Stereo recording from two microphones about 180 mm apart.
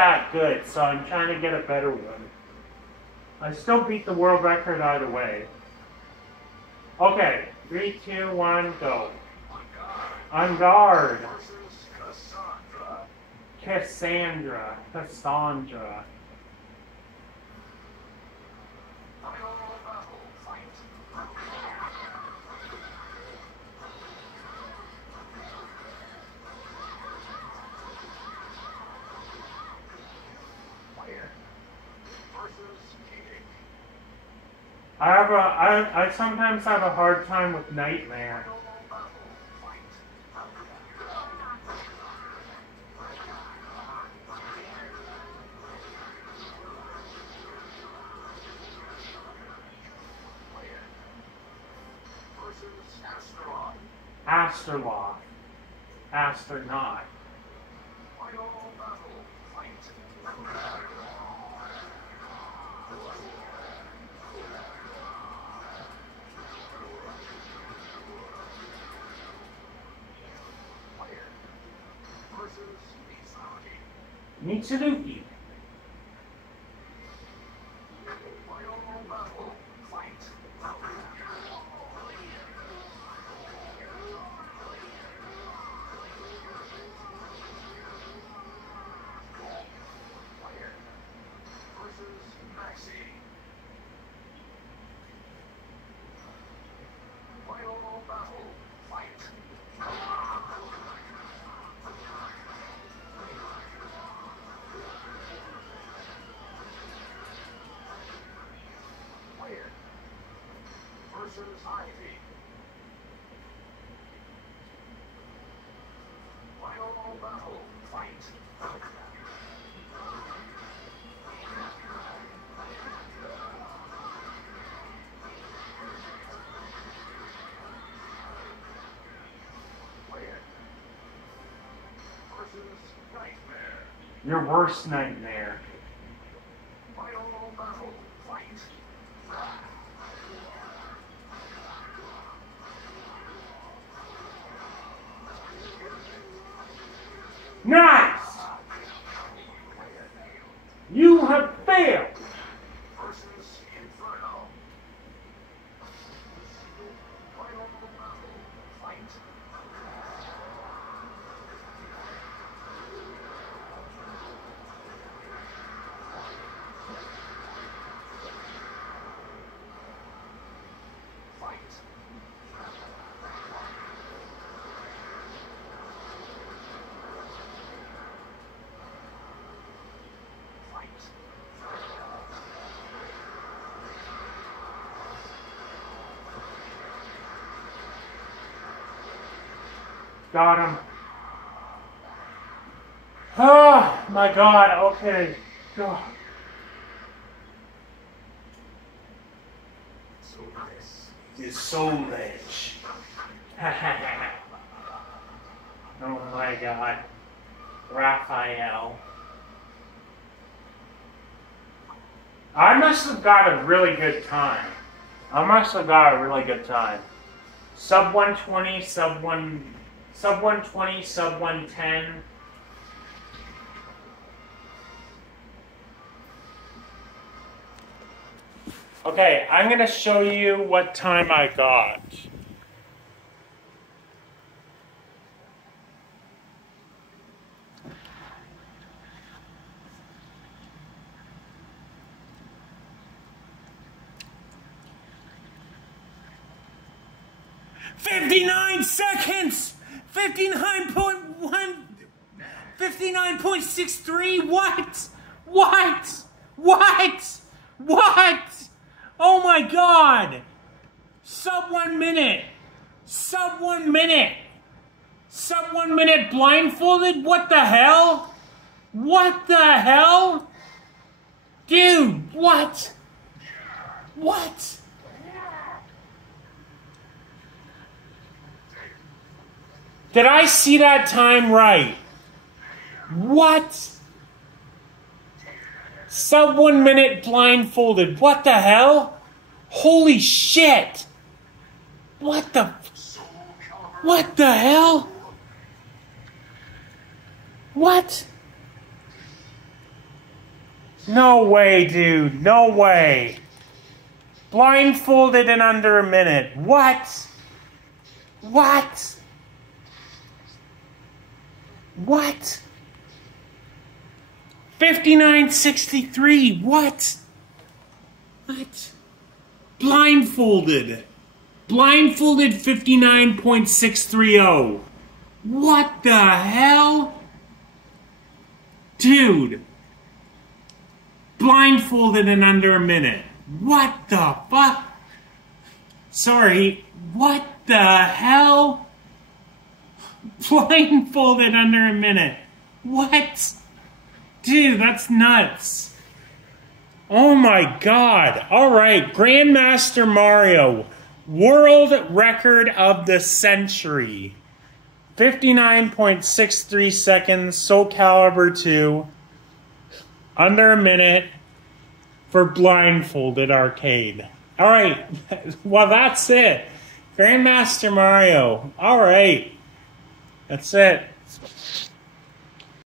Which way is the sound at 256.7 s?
45° right (ahead or behind).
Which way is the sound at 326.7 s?
50° right (ahead or behind).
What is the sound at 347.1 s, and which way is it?
Speech, 60° right (ahead or behind).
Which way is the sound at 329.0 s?
50° right (ahead or behind).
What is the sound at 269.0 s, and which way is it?
A woman's voice, 45° right (ahead or behind).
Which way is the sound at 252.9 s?
45° right (ahead or behind).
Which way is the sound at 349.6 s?
45° right (ahead or behind).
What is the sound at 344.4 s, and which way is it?
Speech, 55° right (ahead or behind).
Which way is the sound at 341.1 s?
55° right (ahead or behind).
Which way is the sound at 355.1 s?
25° right (ahead or behind).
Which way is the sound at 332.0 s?
50° right (ahead or behind).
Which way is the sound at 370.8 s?
10° right (ahead or behind).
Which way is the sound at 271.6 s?
40° right (ahead or behind).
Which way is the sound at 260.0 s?
40° right (ahead or behind).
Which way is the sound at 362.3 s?
30° right (ahead or behind).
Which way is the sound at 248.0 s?
45° right (ahead or behind).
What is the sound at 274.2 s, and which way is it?
A woman's voice, 45° right (ahead or behind).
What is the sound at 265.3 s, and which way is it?
A woman's voice, 40° right (ahead or behind).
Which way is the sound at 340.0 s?
50° right (ahead or behind).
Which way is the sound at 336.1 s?
50° right (ahead or behind).